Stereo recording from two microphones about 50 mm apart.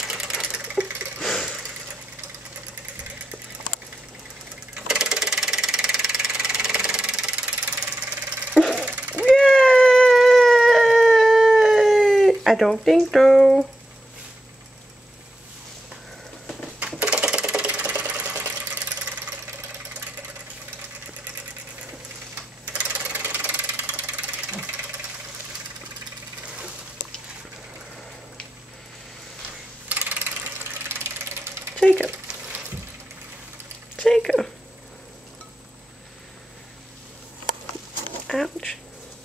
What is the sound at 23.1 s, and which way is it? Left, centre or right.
Engine, right.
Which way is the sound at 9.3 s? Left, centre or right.
Centre.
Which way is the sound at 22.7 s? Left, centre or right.
Right.